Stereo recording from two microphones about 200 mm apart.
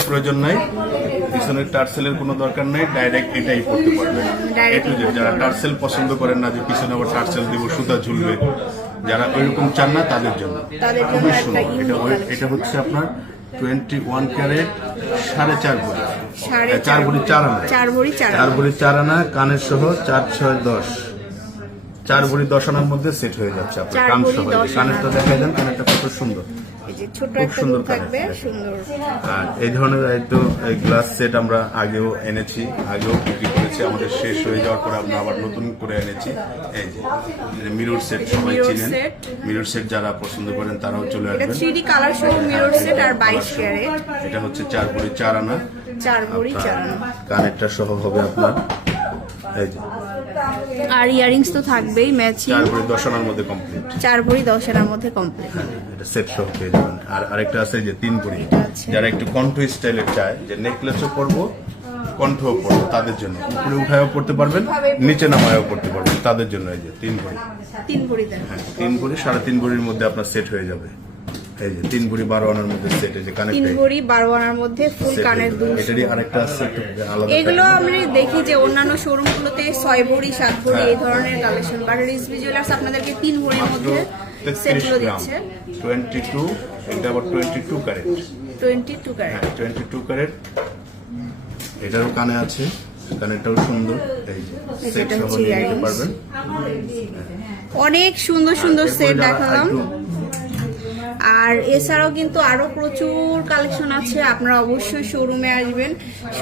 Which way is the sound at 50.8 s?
60° right (ahead or behind).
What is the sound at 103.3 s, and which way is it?
A woman's voice, 60° right (ahead or behind).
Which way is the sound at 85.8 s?
5° right (ahead or behind).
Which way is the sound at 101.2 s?
55° right (ahead or behind).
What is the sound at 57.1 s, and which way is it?
A man's voice, 5° left (ahead or behind).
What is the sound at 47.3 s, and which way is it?
A man's voice, 15° left (ahead or behind).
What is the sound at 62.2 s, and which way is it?
Speech, centre (ahead or behind).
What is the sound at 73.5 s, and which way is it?
A woman's voice, 60° right (ahead or behind).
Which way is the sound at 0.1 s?
Centre (ahead or behind).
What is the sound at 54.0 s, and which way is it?
A woman's voice, 55° right (ahead or behind).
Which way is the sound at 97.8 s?
50° right (ahead or behind).